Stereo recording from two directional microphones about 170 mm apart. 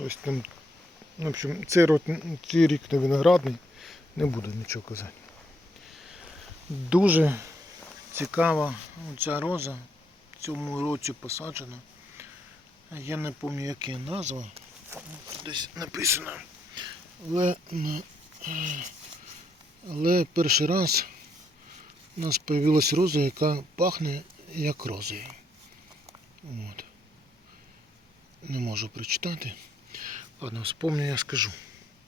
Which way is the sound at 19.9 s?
60° right (ahead or behind).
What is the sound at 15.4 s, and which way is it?
Speech, 25° right (ahead or behind).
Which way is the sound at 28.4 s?
65° right (ahead or behind).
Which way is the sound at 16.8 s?
25° right (ahead or behind).